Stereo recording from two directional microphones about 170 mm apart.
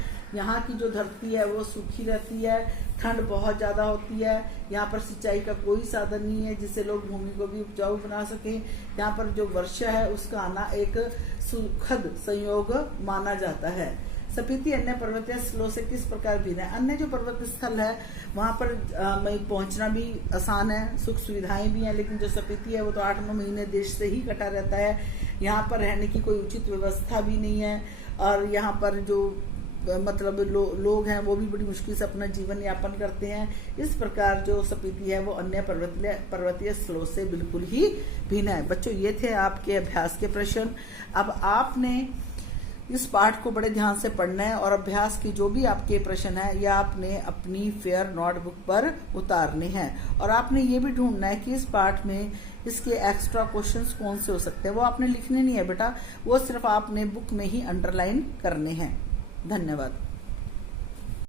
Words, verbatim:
यहाँ की जो धरती है वो सूखी रहती है, ठंड बहुत ज़्यादा होती है। यहाँ पर सिंचाई का कोई साधन नहीं है जिससे लोग भूमि को भी उपजाऊ बना सकें। यहाँ पर जो वर्षा है उसका आना एक सुखद संयोग माना जाता है। स्पीति अन्य पर्वतीय स्थलों से किस प्रकार भिन्न है? अन्य जो पर्वत स्थल है वहाँ पर पहुँचना भी आसान है, सुख सुविधाएं भी हैं, लेकिन जो स्पीति है वो तो आठ नौ महीने देश से ही कटा रहता है। यहाँ पर रहने की कोई उचित व्यवस्था भी नहीं है और यहाँ पर जो मतलब लो, लोग हैं वो भी बड़ी मुश्किल से अपना जीवन यापन करते हैं। इस प्रकार जो स्पीति है वो अन्य पर्वतीय पर्वतीय स्थलों से बिल्कुल ही भिन्न है। बच्चों ये थे आपके अभ्यास के प्रश्न। अब आपने इस पाठ को बड़े ध्यान से पढ़ना है और अभ्यास के जो भी आपके प्रश्न है या आपने अपनी फेयर नोटबुक पर उतारने हैं। और आपने ये भी ढूंढना है कि इस पाठ में इसके एक्स्ट्रा क्वेश्चंस कौन से हो सकते हैं। वो आपने लिखने नहीं है बेटा, वो सिर्फ आपने बुक में ही अंडरलाइन करने हैं। धन्यवाद।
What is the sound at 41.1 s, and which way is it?
A woman's voice, 20° left (ahead or behind).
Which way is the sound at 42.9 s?
25° left (ahead or behind).